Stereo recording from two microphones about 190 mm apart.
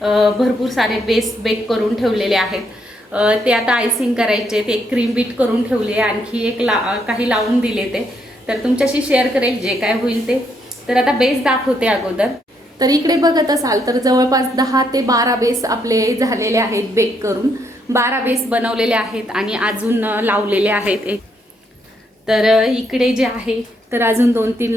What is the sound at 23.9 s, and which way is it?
A woman's voice, 10° right (ahead or behind).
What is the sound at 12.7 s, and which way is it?
A woman's voice, 20° right (ahead or behind).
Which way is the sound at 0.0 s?
Centre (ahead or behind).